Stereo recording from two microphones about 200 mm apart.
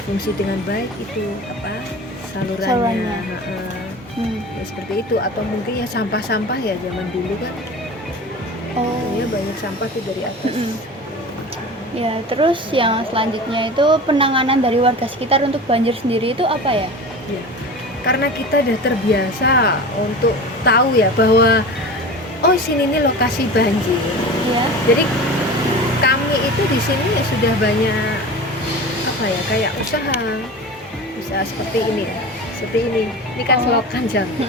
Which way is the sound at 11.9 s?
30° right (ahead or behind).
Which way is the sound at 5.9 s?
55° left (ahead or behind).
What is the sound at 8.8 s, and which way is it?
Speech, 30° right (ahead or behind).